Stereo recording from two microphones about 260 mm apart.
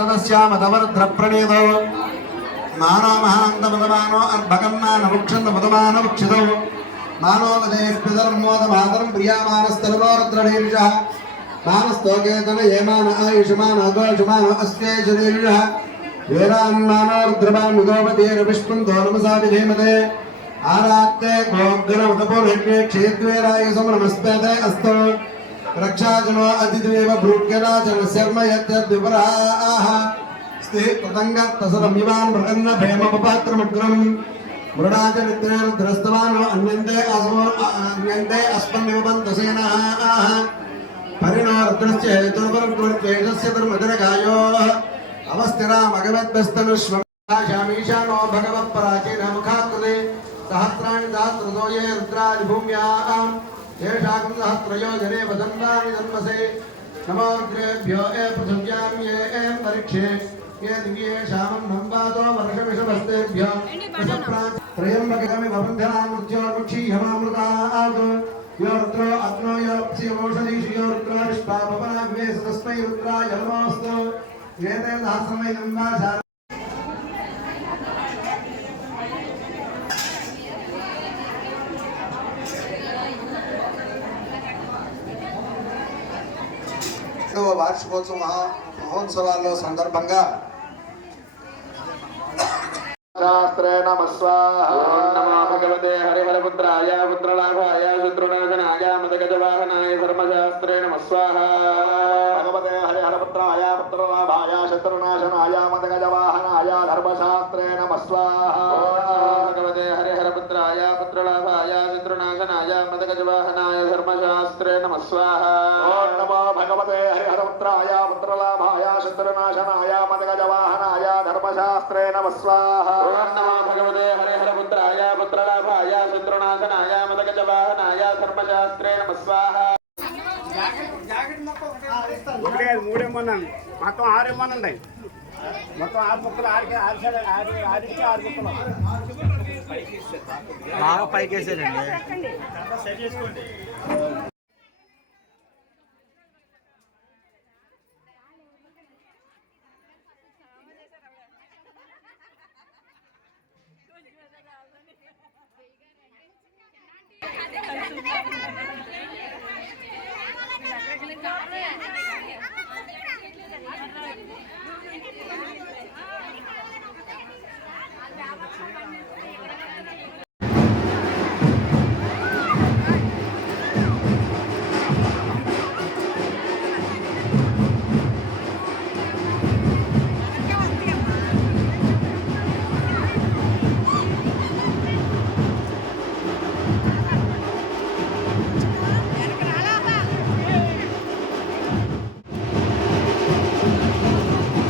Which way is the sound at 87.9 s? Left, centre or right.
Centre.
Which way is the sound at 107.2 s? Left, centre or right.
Centre.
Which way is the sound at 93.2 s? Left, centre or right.
Centre.